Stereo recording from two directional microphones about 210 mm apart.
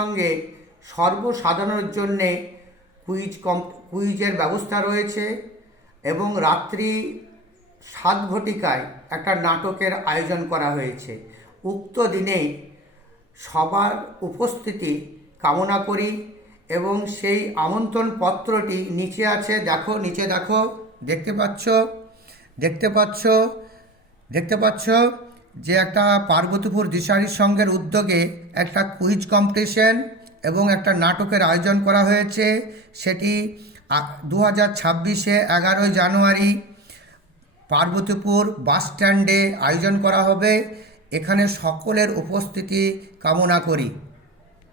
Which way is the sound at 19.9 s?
35° right (ahead or behind).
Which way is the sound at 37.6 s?
50° right (ahead or behind).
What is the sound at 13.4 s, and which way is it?
Speech, 15° right (ahead or behind).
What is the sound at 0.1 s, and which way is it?
Speech, 15° right (ahead or behind).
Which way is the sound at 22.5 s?
45° right (ahead or behind).